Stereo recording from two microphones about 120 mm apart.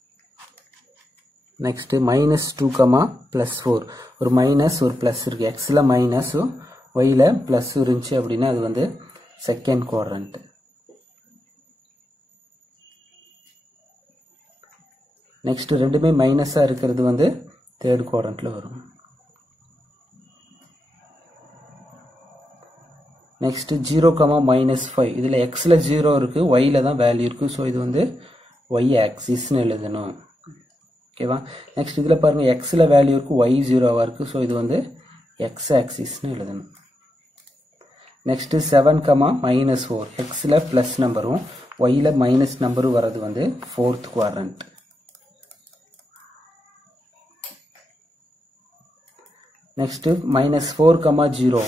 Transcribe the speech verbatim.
next minus two comma plus four ஒரு minus ஒரு plus இருக்கு x ல minus y ல plus இருந்துச்சு அப்படினா அது வந்து second quadrant next ரெண்டுமே minus ஆ இருக்குது வந்து third quadrant ல வரும் next zero comma minus five இதுல x ல zero இருக்கு y ல தான் வேல்யூ இருக்கு சோ இது வந்து y axis னு எழுதணும் ஓகேவா next இதுல பாருங்க x ல வேல்யூ இருக்கு y zero ஆ இருக்கு சோ இது வந்து x axis னு எழுதணும் next seven comma minus four x ல plus நம்பரும் y ல minus நம்பரும் வரது வந்து fourth quadrant next minus four comma zero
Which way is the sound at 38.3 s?
65° right (ahead or behind).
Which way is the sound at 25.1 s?
65° right (ahead or behind).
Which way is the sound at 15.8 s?
40° right (ahead or behind).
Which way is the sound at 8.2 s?
45° right (ahead or behind).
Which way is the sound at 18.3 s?
50° right (ahead or behind).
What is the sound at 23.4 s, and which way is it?
Speech, 30° right (ahead or behind).